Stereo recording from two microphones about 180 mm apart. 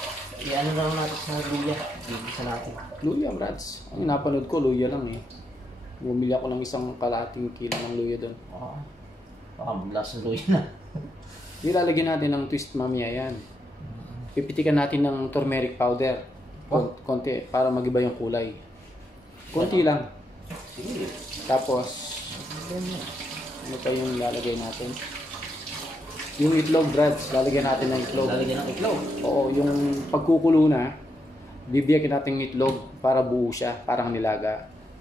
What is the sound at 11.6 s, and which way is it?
Speech, 20° left (ahead or behind).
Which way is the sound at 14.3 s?
5° left (ahead or behind).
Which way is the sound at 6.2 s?
20° left (ahead or behind).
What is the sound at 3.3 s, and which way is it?
Speech, 20° left (ahead or behind).